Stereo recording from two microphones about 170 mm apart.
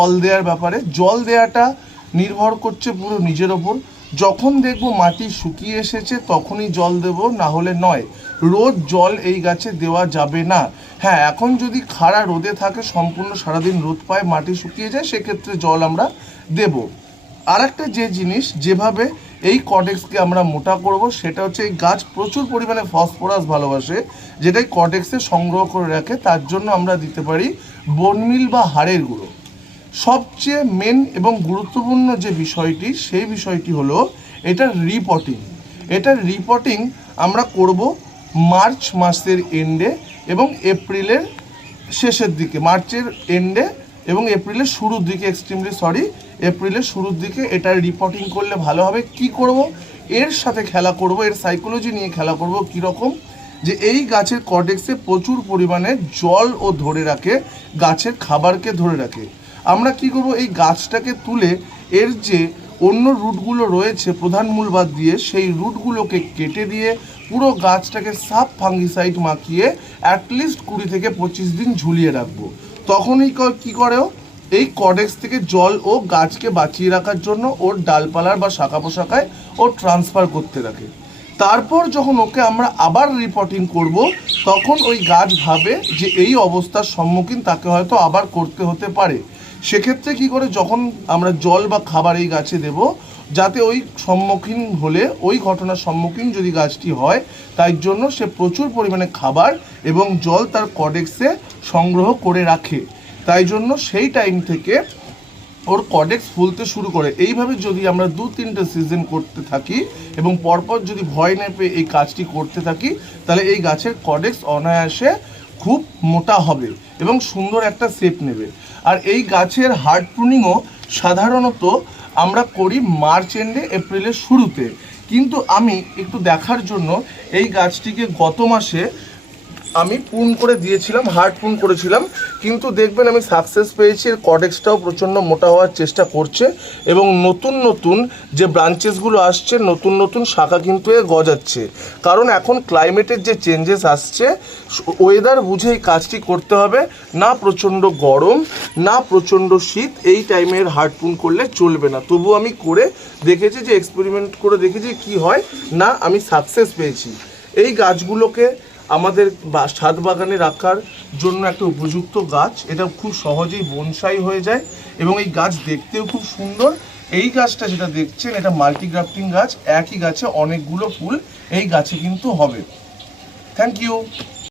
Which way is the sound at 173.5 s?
5° left (ahead or behind).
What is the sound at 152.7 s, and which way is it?
Speech, 15° left (ahead or behind).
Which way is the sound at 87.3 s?
5° left (ahead or behind).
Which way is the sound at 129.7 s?
20° left (ahead or behind).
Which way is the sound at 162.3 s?
15° left (ahead or behind).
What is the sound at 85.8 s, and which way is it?
Speech, 5° left (ahead or behind).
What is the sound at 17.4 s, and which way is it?
Speech, 5° left (ahead or behind).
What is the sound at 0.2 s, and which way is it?
Speech, 5° left (ahead or behind).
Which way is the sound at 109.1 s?
5° left (ahead or behind).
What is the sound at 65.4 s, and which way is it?
Speech, 5° left (ahead or behind).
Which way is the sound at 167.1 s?
5° left (ahead or behind).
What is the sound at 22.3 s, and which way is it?
A man's voice, 5° left (ahead or behind).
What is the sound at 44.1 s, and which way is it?
A man's voice, 5° left (ahead or behind).